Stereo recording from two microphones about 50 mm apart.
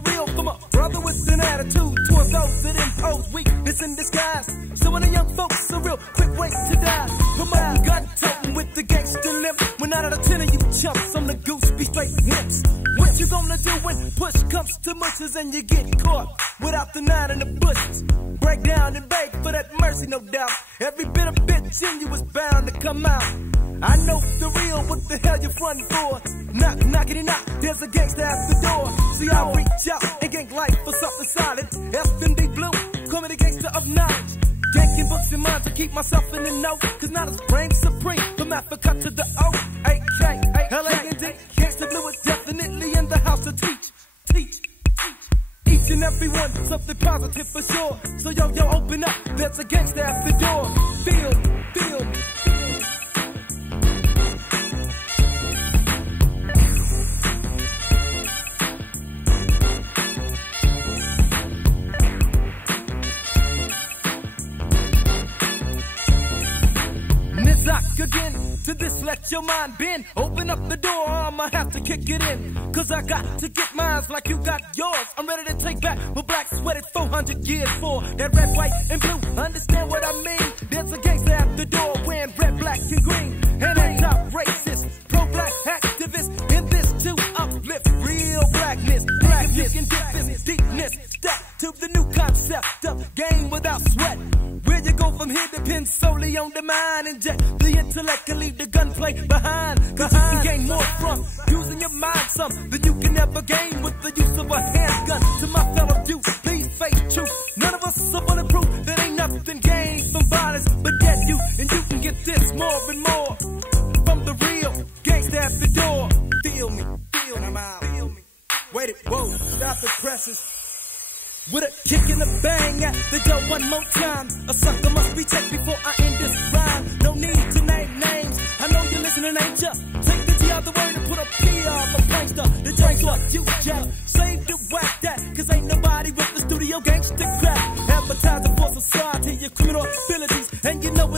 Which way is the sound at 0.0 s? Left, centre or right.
Left.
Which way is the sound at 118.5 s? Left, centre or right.
Left.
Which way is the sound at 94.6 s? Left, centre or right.
Left.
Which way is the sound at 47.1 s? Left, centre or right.
Left.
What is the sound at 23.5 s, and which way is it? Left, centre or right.
Music, left.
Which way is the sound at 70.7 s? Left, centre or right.
Left.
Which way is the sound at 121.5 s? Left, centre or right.
Left.